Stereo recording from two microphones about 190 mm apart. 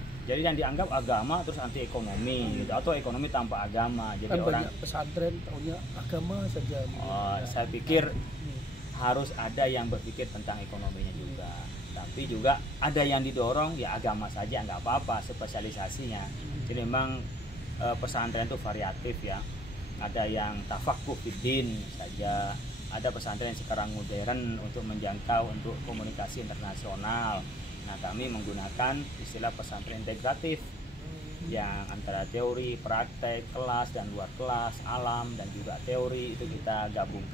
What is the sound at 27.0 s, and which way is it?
Speech, 20° left (ahead or behind).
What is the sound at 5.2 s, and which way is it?
Speech, 15° right (ahead or behind).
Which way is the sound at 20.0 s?
20° left (ahead or behind).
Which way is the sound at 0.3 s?
20° left (ahead or behind).